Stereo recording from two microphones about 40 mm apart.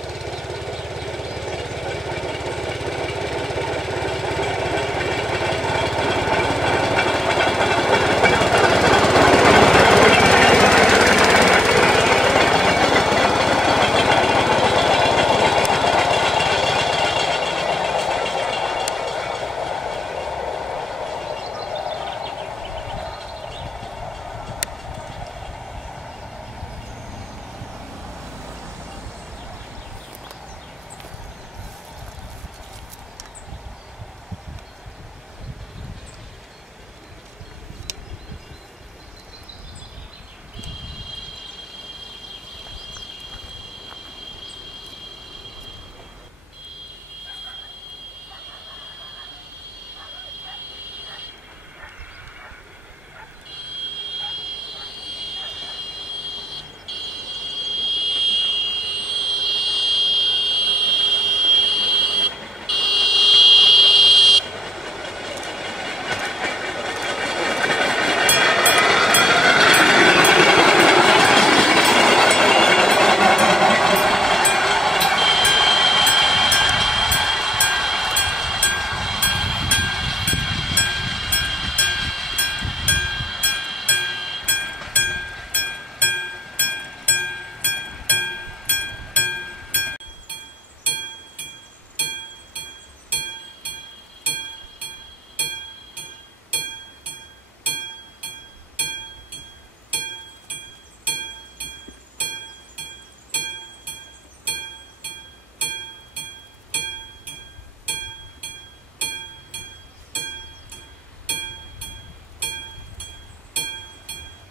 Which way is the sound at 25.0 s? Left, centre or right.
Centre.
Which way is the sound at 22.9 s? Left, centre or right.
Centre.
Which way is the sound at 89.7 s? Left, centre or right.
Left.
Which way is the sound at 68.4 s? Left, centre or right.
Centre.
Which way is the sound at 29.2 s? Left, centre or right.
Centre.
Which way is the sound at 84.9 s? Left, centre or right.
Left.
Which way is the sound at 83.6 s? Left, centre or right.
Centre.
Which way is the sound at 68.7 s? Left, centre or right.
Centre.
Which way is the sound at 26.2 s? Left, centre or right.
Centre.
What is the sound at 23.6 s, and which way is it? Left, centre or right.
Clip-clop, centre.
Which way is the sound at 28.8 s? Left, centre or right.
Centre.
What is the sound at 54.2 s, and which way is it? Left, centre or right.
Vehicle, centre.